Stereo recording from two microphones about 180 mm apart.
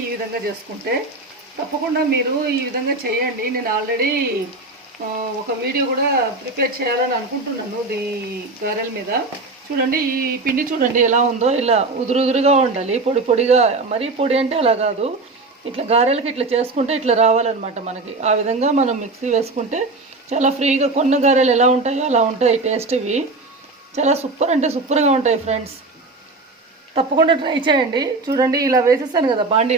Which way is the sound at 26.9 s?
30° right (ahead or behind).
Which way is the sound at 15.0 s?
30° right (ahead or behind).